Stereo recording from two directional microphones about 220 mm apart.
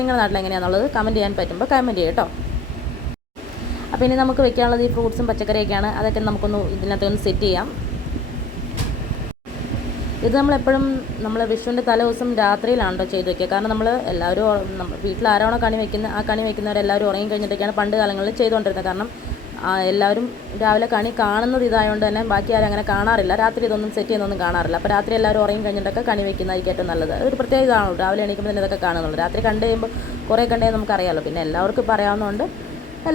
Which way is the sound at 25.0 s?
15° left (ahead or behind).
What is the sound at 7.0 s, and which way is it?
A woman's voice, 20° left (ahead or behind).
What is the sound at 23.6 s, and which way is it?
A woman's voice, 15° left (ahead or behind).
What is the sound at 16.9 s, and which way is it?
A woman's voice, 15° left (ahead or behind).